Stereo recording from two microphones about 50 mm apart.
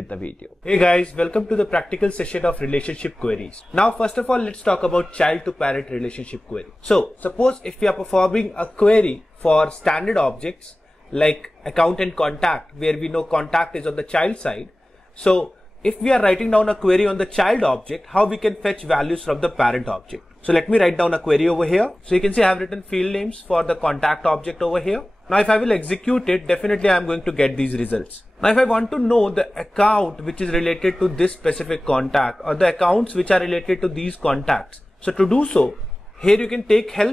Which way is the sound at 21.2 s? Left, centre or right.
Centre.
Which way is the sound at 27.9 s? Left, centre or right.
Centre.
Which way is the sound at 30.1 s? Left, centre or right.
Centre.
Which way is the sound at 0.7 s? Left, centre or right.
Centre.